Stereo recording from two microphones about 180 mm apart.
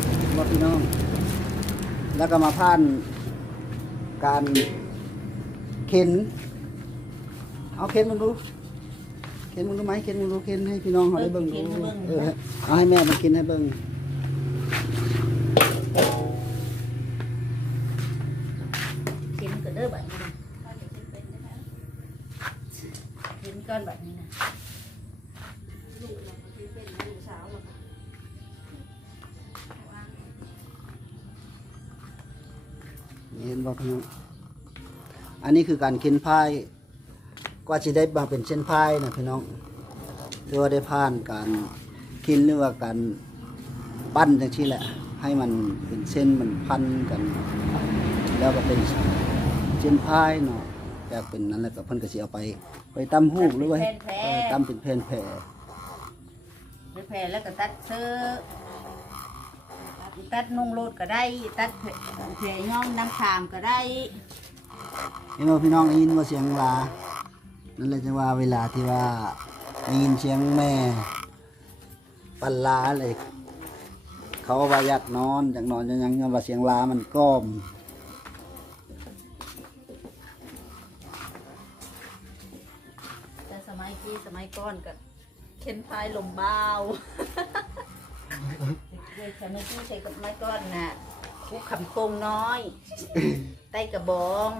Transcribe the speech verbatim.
ว่าพี่น้องแล้วก็มาผ่านการเข็นเอาเข็นมึงดูเข็นมึงดูไหมเข็นมึงดูเข็นให้พี่น้องเขาได้เบิ่งดูเออเอาให้แม่มันกินให้เบิ่งเข็นก็เด้อแบบนี้นะเข็นก้อนแบบนี้นะลูกเราเป็นเป็นลูกสาวเราเห็นบอกพี่น้องอันนี้คือการเข็นพายกว่าจะได้มาเป็นเส้นพายนะพี่น้องเพื่อได้ผ่านการเข็นหรือว่าการปั้นจังที่แหละให้มันเป็นเส้นมันพันกันแล้วก็เป็นเส้นพายเนาะแต่เป็นนั้นแหละก็เพิ่นก็สิเอาไปไปตำหูกหรือว่าตำเป็นแผ่นแผ่เป็นแผ่แล้วก็ตัดเสื้อตัดนุ่งโลดก็ได้ตัดแผ่ย่อมน้ำขามก็ได้เห็นไหมพี่น้องได้ยินว่าเสียงลานั่นแหละจะว่าเวลาที่ว่าได้ยินเสียงแม่ปันลาเลยเขาว่าอยากนอนอยากนอนยังยังว่าเสียงลามันกล้อมแต่สมัยที่สมัยก่อนกับเข็นพายลมเบาเด็กสมัยที่ใส่กับไม้ก้อนน่ะคุกขำโคงน้อยใต้กระบอง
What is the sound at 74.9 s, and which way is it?
Speech, 10° right (ahead or behind).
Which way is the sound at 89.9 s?
25° left (ahead or behind).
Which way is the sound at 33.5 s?
5° left (ahead or behind).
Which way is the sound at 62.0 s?
5° left (ahead or behind).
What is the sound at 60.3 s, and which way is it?
A woman's voice, centre (ahead or behind).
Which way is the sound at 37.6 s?
5° right (ahead or behind).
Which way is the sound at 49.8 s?
5° right (ahead or behind).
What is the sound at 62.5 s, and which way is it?
A woman's voice, 15° right (ahead or behind).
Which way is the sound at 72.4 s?
Centre (ahead or behind).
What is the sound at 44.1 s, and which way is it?
Speech, centre (ahead or behind).